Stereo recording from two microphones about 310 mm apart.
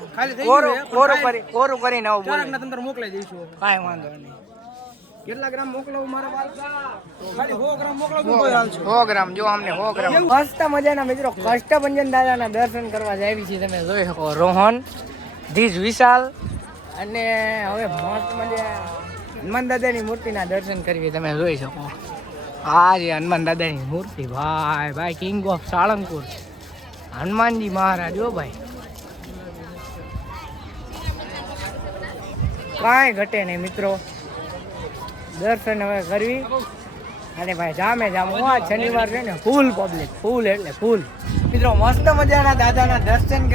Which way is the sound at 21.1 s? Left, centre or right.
Centre.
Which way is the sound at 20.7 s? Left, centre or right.
Right.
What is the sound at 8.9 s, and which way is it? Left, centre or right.
Speech, centre.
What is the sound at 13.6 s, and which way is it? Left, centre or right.
Speech, centre.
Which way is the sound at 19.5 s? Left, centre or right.
Centre.